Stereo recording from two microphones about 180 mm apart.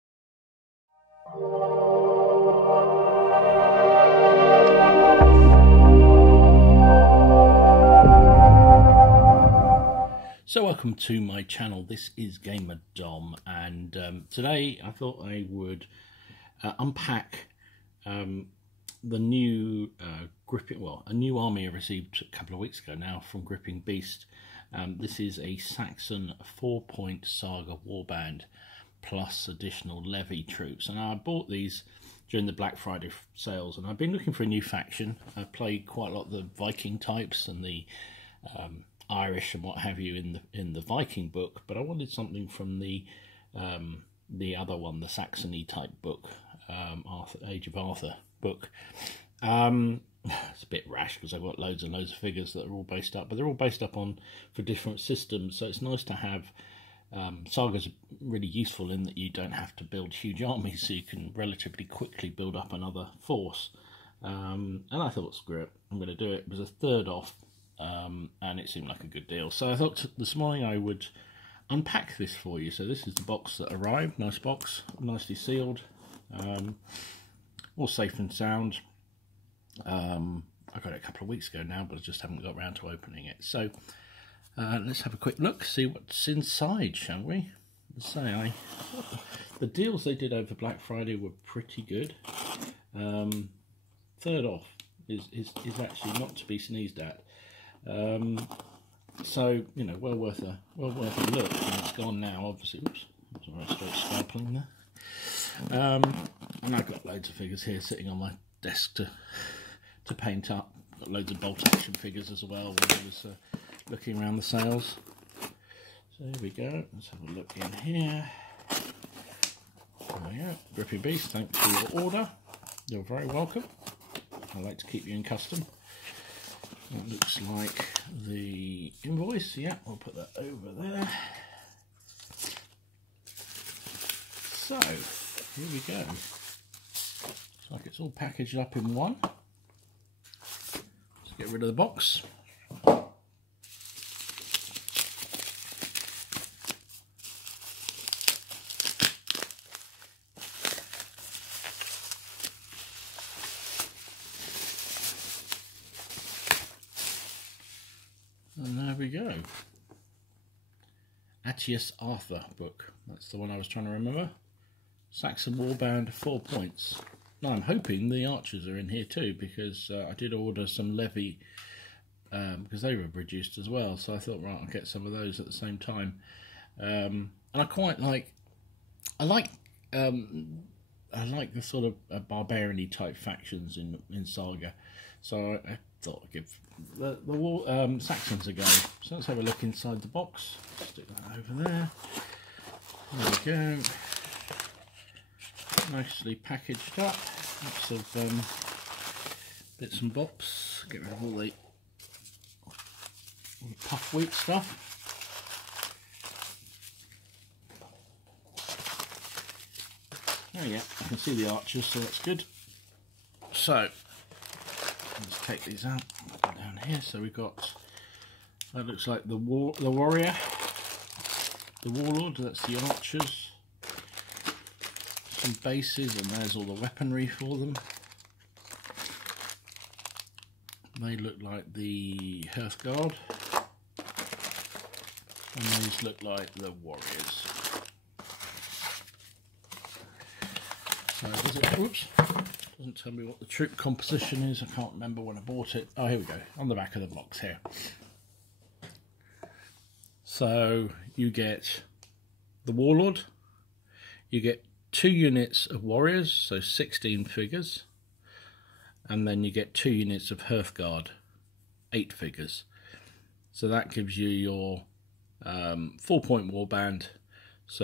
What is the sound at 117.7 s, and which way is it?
Speech, 40° left (ahead or behind).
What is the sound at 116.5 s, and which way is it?
Speech, 40° left (ahead or behind).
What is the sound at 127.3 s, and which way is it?
Speech, 50° left (ahead or behind).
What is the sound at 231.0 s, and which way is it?
Speech, 55° left (ahead or behind).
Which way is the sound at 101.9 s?
35° left (ahead or behind).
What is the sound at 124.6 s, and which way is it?
Speech, 45° left (ahead or behind).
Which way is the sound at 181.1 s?
50° left (ahead or behind).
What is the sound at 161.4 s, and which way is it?
Speech, 50° left (ahead or behind).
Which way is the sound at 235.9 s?
50° left (ahead or behind).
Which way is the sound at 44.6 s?
40° left (ahead or behind).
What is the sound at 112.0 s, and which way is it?
Speech, 50° left (ahead or behind).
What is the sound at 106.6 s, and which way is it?
Speech, 50° left (ahead or behind).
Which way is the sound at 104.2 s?
40° left (ahead or behind).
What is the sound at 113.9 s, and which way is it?
Speech, 50° left (ahead or behind).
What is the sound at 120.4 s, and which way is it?
Speech, 50° left (ahead or behind).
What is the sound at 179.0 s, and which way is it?
Speech, 60° left (ahead or behind).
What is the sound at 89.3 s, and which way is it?
Speech, 45° left (ahead or behind).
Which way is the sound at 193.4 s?
55° left (ahead or behind).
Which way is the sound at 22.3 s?
45° left (ahead or behind).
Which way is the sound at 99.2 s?
40° left (ahead or behind).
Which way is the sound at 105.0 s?
55° left (ahead or behind).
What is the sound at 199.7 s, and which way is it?
Speech, 60° left (ahead or behind).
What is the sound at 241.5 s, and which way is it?
Speech, 55° left (ahead or behind).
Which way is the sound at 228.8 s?
10° left (ahead or behind).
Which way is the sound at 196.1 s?
50° left (ahead or behind).